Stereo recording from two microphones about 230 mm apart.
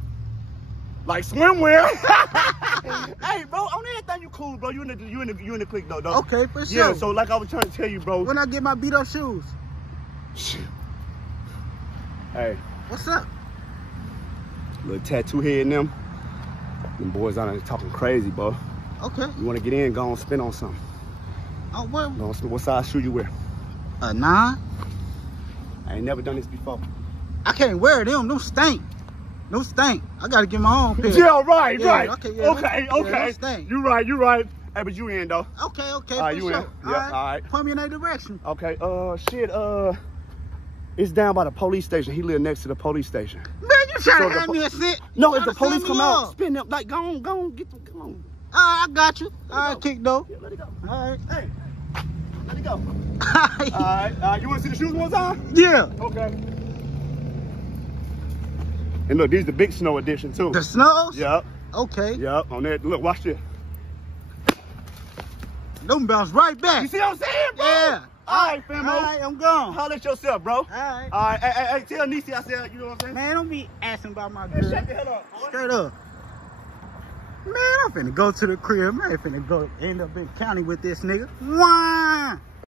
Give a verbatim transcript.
Like swimwear. Hey, bro, on everything you cool, bro. You in the you in the you in the clique though, though. Okay, for sure. Yeah, so like I was trying to tell you, bro. When I get my beat up shoes. Hey. What's up? Little tattoo head in them. Them boys out there talking crazy, bro. Okay. You wanna get in, go on spin on something. Oh, what? Go on spin. What size shoe you wear? A nine. I ain't never done this before. I can't wear them. Them stink. Them stink. I gotta get my own pair. Yeah, right, yeah, right. Okay, yeah, okay. okay. Yeah, you right, you right. Hey, but you in though. Okay, okay. All right, you sure. in. Yeah, all right. all right. Point me in that direction. Okay. Uh, shit. Uh, it's down by the police station. He live next to the police station. Man, you trying so to hand me a sit? No, if the police come out, up. spin them. Like, go on, go on, get them. Come on. All right, I got you. All right, kick though. Yeah, let it go. All right. Hey, let it go. all right. Uh, you want to see the shoes one time? Yeah. Okay. And look, these are the big snow edition too. The snows? Yep. Okay. Yep. On that. Look, watch this. Them bounce right back. You see what I'm saying, bro? Yeah. All right, famo. All right, I'm gone. Holler at yourself, bro. All right. All right. Hey, hey, hey, tell Niecy I said, you know what I'm saying? Man, don't be asking about my girl. Hey, shut the hell up, boy. Straight up. Man, I'm finna go to the crib. Man, I'm finna go end up in the county with this nigga. Why?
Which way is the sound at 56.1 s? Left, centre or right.
Left.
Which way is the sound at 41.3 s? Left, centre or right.
Centre.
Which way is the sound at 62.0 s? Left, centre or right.
Centre.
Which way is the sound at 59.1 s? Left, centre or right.
Centre.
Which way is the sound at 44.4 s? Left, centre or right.
Centre.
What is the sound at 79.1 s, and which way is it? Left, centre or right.
Speech, right.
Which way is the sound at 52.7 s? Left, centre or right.
Centre.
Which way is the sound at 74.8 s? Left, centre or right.
Left.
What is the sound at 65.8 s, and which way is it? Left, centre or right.
Speech, centre.